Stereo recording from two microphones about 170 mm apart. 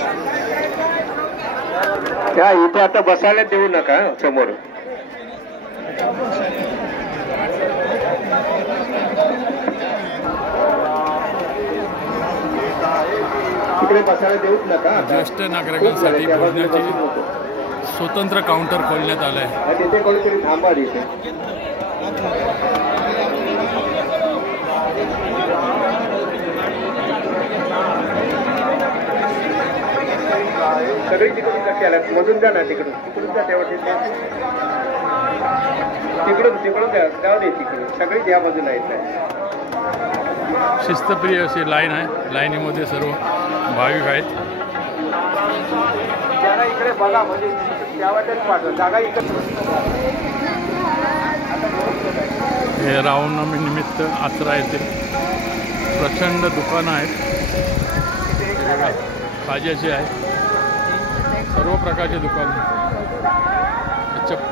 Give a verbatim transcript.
या इथे आता बसायला देऊ नका समोर. इकडे बसायला देऊच नका. ज्येष्ठ नागरिकांसाठी भोजनाची स्वतंत्र काउंटर खोलण्यात आलं आहे. तिथे कोणीतरी थांबा तिथे. सगळी तिकडून कशी आला मधून जा ना. तिकडून तिकडून जा तेव्हा तिथे तिकडून तिकडून द्या जाऊ दे. तिकडून सगळी त्या बाजूला येत आहे. शिस्तप्रिय अशी लाईन आहे. लाईनीमध्ये सर्व भाविक आहेत. त्याला इकडे बघा म्हणजे त्या वाटेत पाठवा जागा इकडे. हे रामनवमी निमित्त आचरा येथे प्रचंड दुकानं आहेत. खाज्याची आहे सर्व प्रकारचे दुकान. चप्पल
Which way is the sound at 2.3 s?
20° left (ahead or behind).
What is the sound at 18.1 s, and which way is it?
Speech, 10° left (ahead or behind).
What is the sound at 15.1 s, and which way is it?
Speech, 15° left (ahead or behind).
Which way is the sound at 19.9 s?
40° left (ahead or behind).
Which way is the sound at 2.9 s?
50° left (ahead or behind).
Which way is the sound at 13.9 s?
55° left (ahead or behind).